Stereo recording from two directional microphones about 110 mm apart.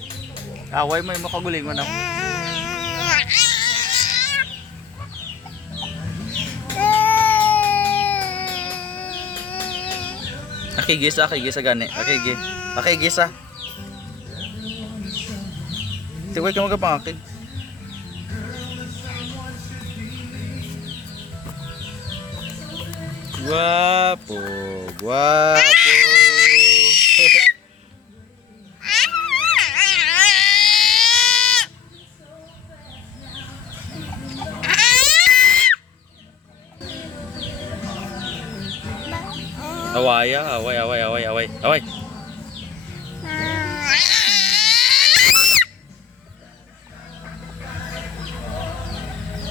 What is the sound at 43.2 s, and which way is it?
Wild animals, 10° left (ahead or behind).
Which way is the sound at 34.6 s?
5° left (ahead or behind).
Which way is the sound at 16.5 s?
30° right (ahead or behind).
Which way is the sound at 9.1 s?
15° left (ahead or behind).